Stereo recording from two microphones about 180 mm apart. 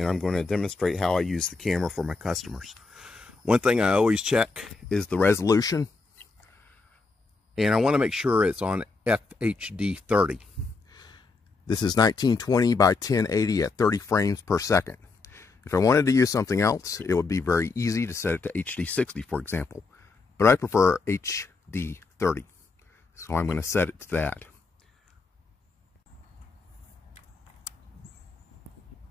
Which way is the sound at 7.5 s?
Centre (ahead or behind).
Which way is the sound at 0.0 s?
Centre (ahead or behind).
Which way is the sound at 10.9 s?
25° left (ahead or behind).